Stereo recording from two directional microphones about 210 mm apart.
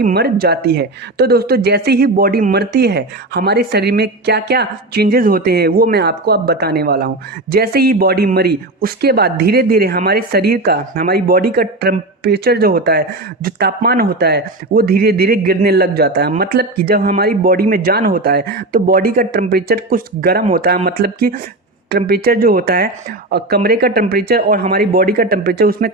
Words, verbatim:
मर जाती है। तो दोस्तों जैसे ही बॉडी मरती है हमारे शरीर में क्या क्या चेंजेस होते हैं वो मैं आपको अब बताने वाला हूँ। जैसे ही बॉडी मरी उसके बाद धीरे धीरे हमारे शरीर का, हमारी बॉडी का टेम्परेचर जो होता है, जो तापमान होता है वो धीरे धीरे गिरने लग जाता है। मतलब कि जब हमारी बॉडी में जान होता है तो बॉडी का टेम्परेचर कुछ गर्म होता है, मतलब कि टेम्परेचर जो होता है कमरे का टेम्परेचर और हमारी बॉडी का टेम्परेचर उसमें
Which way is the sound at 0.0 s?
45° right (ahead or behind).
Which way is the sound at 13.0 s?
50° right (ahead or behind).